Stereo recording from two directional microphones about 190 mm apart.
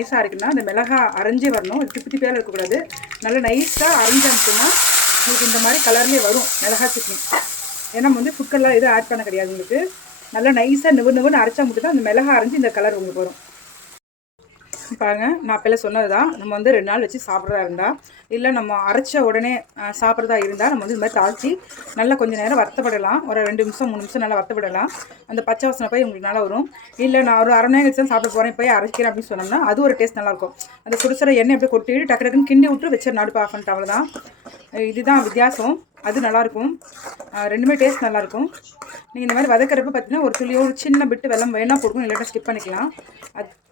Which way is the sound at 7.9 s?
50° left (ahead or behind).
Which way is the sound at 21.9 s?
40° left (ahead or behind).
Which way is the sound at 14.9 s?
45° left (ahead or behind).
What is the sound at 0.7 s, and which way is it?
Speech, 45° left (ahead or behind).